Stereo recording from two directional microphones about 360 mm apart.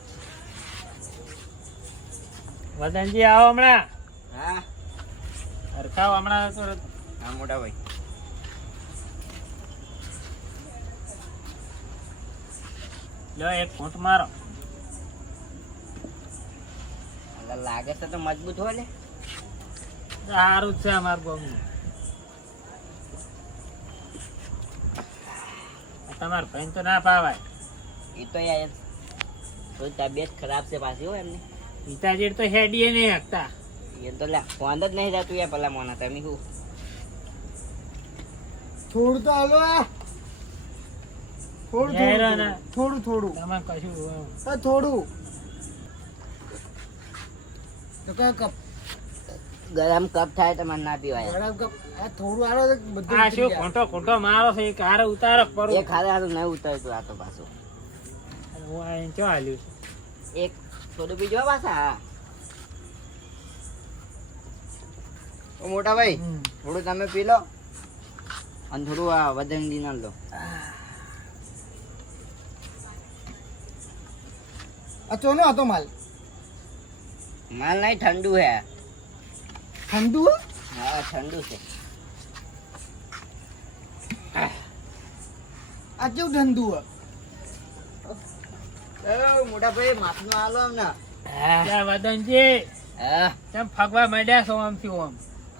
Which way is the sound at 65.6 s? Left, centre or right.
Centre.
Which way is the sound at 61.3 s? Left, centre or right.
Centre.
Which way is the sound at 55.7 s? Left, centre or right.
Centre.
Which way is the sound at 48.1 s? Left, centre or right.
Left.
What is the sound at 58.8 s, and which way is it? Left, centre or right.
Speech, left.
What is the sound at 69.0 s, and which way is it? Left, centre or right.
Speech, centre.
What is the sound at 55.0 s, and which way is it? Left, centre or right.
Speech, centre.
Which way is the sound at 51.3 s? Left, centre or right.
Left.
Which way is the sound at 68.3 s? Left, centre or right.
Centre.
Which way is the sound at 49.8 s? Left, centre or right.
Centre.